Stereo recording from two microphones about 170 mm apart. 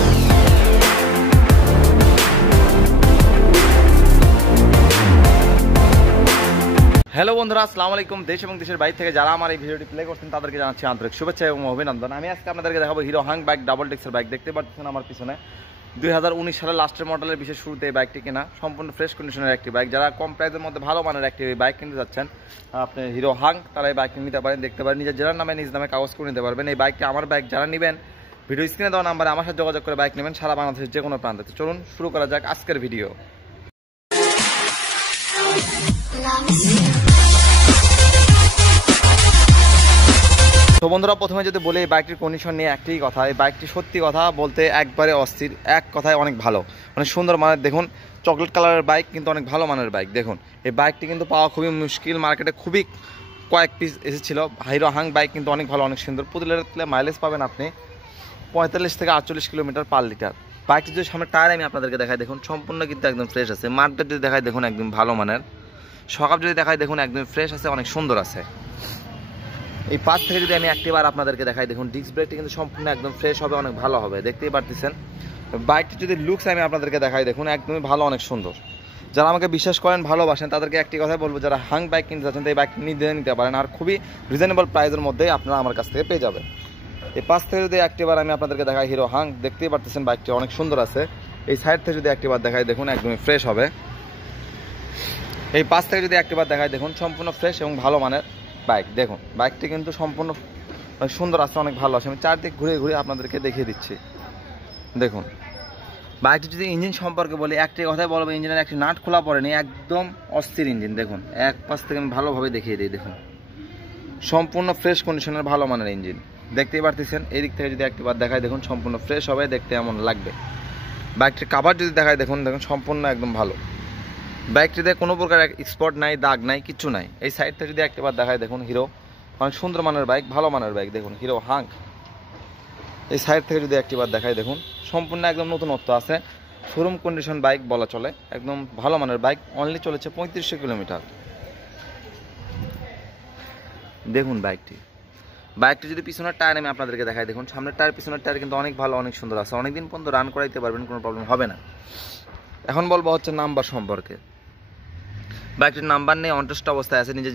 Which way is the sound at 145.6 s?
Centre (ahead or behind).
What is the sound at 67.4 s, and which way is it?
Speech, 5° right (ahead or behind).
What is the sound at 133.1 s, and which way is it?
A man's voice, centre (ahead or behind).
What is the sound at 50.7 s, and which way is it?
A man's voice, 20° right (ahead or behind).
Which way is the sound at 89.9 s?
5° right (ahead or behind).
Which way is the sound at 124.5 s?
5° right (ahead or behind).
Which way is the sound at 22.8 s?
10° right (ahead or behind).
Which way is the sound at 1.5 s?
Centre (ahead or behind).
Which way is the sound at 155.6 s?
Centre (ahead or behind).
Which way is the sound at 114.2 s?
5° right (ahead or behind).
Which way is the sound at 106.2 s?
10° right (ahead or behind).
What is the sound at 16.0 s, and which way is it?
A man's voice, 15° right (ahead or behind).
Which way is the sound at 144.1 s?
15° right (ahead or behind).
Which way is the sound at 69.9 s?
20° right (ahead or behind).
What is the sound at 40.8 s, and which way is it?
A man's voice, 10° right (ahead or behind).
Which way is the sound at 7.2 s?
10° right (ahead or behind).